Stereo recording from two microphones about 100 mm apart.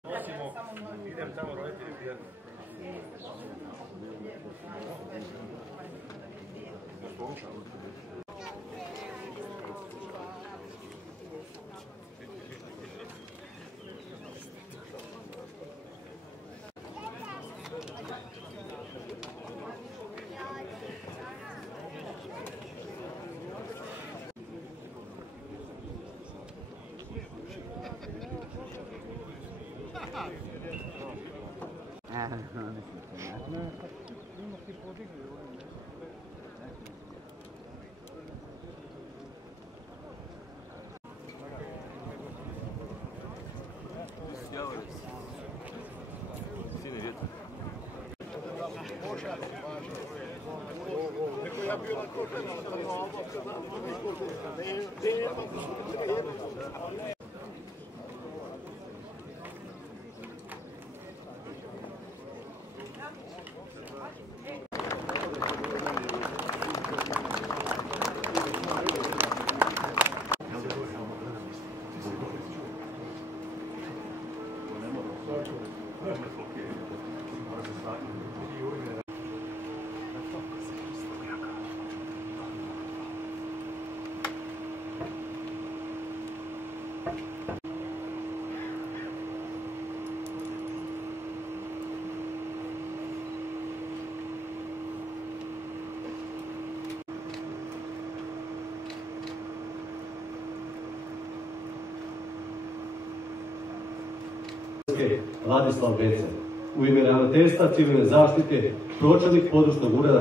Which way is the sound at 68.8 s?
20° right (ahead or behind).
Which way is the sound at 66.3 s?
20° right (ahead or behind).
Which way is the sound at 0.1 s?
15° right (ahead or behind).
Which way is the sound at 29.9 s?
Centre (ahead or behind).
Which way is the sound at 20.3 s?
5° right (ahead or behind).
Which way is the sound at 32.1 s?
35° right (ahead or behind).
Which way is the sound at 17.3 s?
5° right (ahead or behind).